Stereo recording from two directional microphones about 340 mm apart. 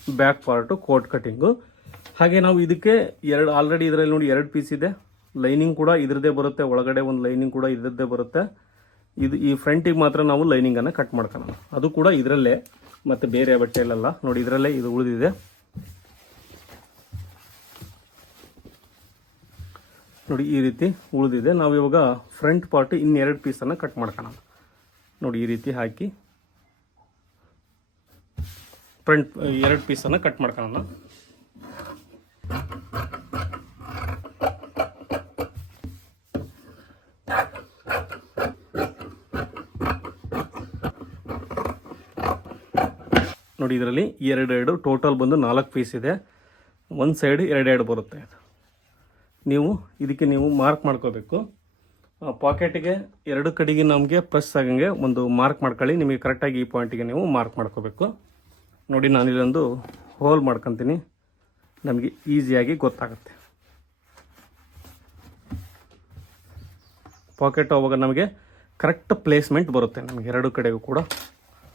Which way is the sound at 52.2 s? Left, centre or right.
Centre.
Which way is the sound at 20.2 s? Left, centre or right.
Centre.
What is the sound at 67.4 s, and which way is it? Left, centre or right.
Speech, centre.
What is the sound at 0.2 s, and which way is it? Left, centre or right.
Speech, centre.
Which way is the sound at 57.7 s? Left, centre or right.
Right.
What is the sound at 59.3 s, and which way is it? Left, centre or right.
Speech, centre.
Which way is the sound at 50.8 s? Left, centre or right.
Centre.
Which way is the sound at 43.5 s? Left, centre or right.
Centre.